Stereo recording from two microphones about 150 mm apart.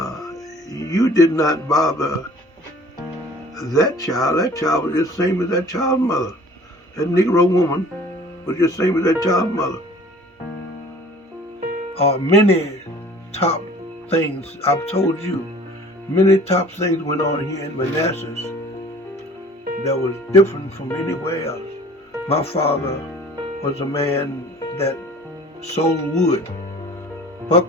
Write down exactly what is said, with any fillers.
Uh, you did not bother that child. That child was just the same as that child's mother. That Negro woman was just the same as that child's mother. Uh, many top things, I've told you, many top things went on here in Manassas that was different from anywhere else. My father was a man that sold wood. Buck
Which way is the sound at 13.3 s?
40° left (ahead or behind).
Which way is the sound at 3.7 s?
20° left (ahead or behind).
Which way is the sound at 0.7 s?
20° left (ahead or behind).